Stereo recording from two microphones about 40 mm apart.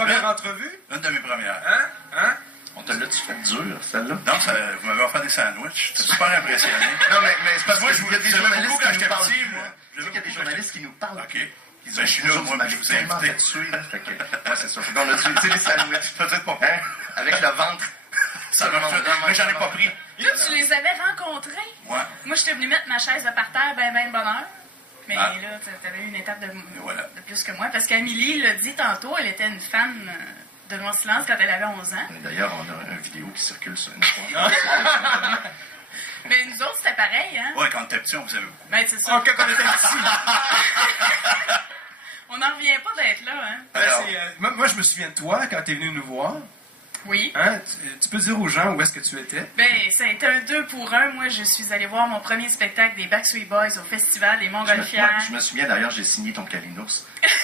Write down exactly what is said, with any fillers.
Première hein? entrevue? Une de mes premières. Hein? Hein? On te l'a-tu fait dur, celle-là? Non, ça, vous m'avez offert des sandwichs. J'étais super impressionné. Non, mais, mais c'est parce que moi, je voulais des journalistes qui nous parlent. Je veux qu'il y a des journalistes qui nous parlent. OK. Ils ben, je suis là, moi, mais je vous ai invité. Moi, c'est ça. On a utilisé les sandwichs. Peut-être pas hein? Avec le ventre. Ça m'a fait. Mais j'en ai pas pris. Là, tu les avais rencontrés? Ouais. Moi, j'étais venu mettre ma chaise de parterre, ben, ben, bonheur. Mais ah. là, t'avais eu une étape de, voilà. de plus que moi. Parce qu'Amélie l'a dit tantôt, elle était une fan de Noir Silence quand elle avait onze ans. D'ailleurs, on a une vidéo qui circule sur une fois. Mais nous autres, c'était pareil, hein? Ouais, quand on était petits, on faisait beaucoup. Ben, c'est ça. Oh, quand on était petits. On n'en revient pas d'être là, hein? Alors, euh, moi, moi, je me souviens de toi quand t'es venu nous voir. Oui. Hein? Tu, tu peux dire aux gens où est-ce que tu étais? Ben, ça a été un deux pour un. Moi, je suis allée voir mon premier spectacle des Backstreet Boys au Festival des Montgolfières. Je, je me souviens, d'ailleurs, j'ai signé ton Kalinours.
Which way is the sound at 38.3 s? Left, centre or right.
Right.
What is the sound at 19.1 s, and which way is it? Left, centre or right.
A man's voice, right.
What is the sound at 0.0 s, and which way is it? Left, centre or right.
A man's voice, right.